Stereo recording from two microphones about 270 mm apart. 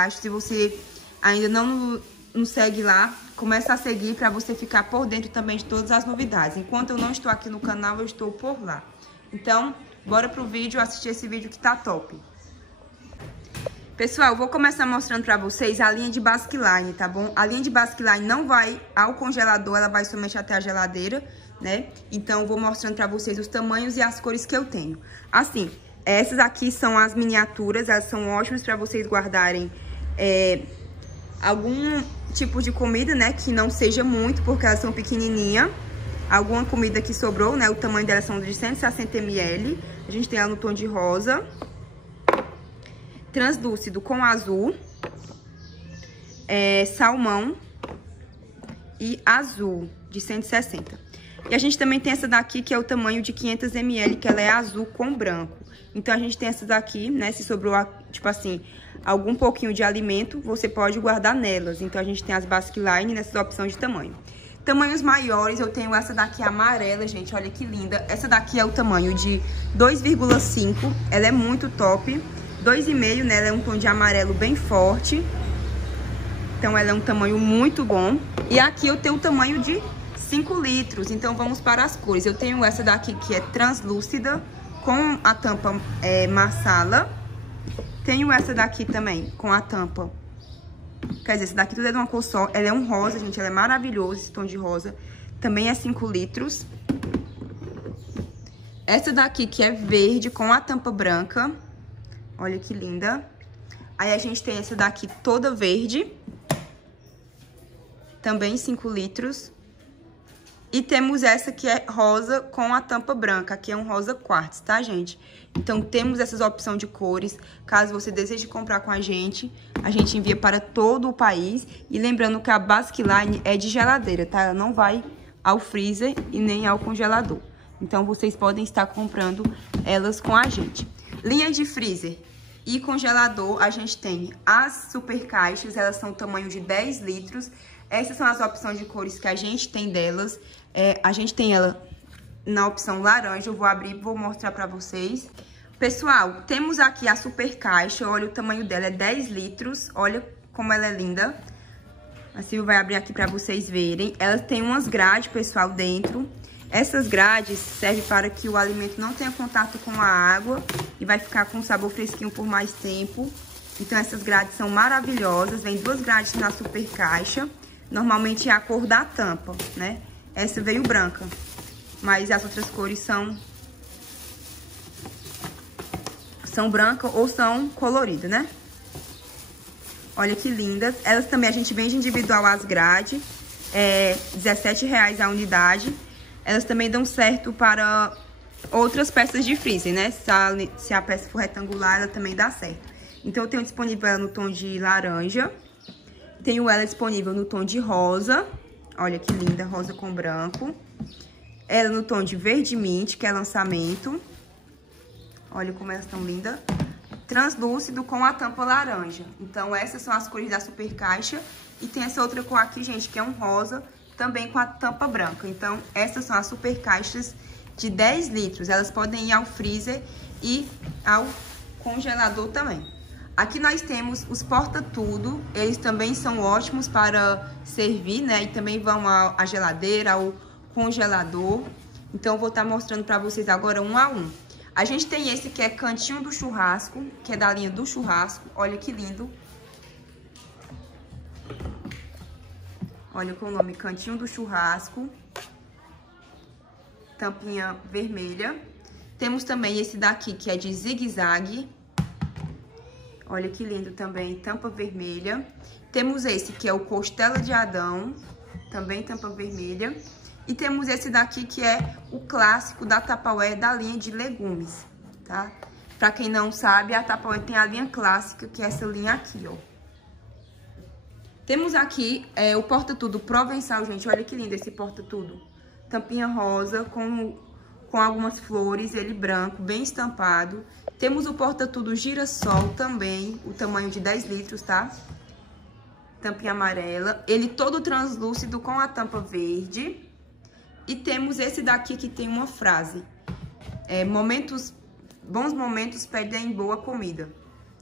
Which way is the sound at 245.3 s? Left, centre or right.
Centre.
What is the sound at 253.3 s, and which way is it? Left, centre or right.
A woman's voice, centre.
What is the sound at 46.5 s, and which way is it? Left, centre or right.
Speech, centre.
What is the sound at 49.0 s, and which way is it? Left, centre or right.
A woman's voice, centre.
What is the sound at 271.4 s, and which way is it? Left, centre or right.
A woman's voice, centre.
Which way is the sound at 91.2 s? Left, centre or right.
Centre.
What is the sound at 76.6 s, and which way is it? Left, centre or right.
A woman's voice, centre.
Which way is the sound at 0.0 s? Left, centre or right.
Centre.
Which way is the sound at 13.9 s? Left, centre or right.
Centre.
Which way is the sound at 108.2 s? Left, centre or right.
Centre.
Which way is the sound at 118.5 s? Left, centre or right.
Centre.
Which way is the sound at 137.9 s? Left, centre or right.
Centre.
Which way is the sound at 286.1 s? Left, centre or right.
Centre.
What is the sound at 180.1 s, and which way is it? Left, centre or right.
A woman's voice, centre.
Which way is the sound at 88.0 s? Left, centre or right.
Centre.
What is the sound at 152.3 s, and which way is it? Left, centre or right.
A woman's voice, centre.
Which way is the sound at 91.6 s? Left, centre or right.
Centre.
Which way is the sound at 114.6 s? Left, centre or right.
Centre.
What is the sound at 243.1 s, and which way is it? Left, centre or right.
A woman's voice, centre.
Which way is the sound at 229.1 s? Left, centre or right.
Centre.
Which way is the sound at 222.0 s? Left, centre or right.
Centre.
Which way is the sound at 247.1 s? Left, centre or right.
Centre.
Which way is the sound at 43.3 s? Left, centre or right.
Centre.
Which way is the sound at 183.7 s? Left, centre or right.
Centre.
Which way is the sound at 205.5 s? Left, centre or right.
Centre.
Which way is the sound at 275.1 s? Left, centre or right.
Centre.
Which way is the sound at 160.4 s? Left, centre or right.
Centre.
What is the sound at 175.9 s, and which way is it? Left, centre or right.
Speech, centre.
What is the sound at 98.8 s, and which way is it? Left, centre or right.
A woman's voice, centre.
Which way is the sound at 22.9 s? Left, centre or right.
Centre.